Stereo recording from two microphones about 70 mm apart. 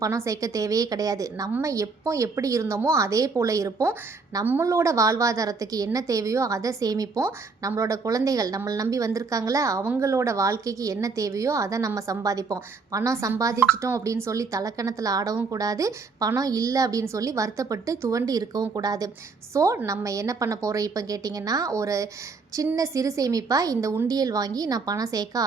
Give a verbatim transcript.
பணம் சேர்க்க தேவையே கிடையாது. நம்ம எப்போ எப்படி இருந்தோமோ அதே போல் இருப்போம். நம்மளோட வாழ்வாதாரத்துக்கு என்ன தேவையோ அதை சேமிப்போம். நம்மளோட குழந்தைகள் நம்மளை நம்பி வந்திருக்காங்களே அவங்களோட வாழ்க்கைக்கு என்ன தேவையோ அதை நம்ம சம்பாதிப்போம். பணம் சம்பாதிச்சிட்டோம் அப்படின்னு சொல்லி தலைக்கணத்தில் ஆடவும் கூடாது. பணம் இல்லை அப்படின்னு சொல்லி வருத்தப்பட்டு துவண்டு இருக்கவும் கூடாது. ஸோ நம்ம என்ன பண்ண போகிறோம் இப்போ கேட்டிங்கன்னா, ஒரு சின்ன சிறு சேமிப்பாக இந்த உண்டியல் வாங்கி நான் பணம் சேர்க்க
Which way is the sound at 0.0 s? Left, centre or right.
Right.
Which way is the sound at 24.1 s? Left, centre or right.
Right.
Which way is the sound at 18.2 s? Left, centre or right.
Right.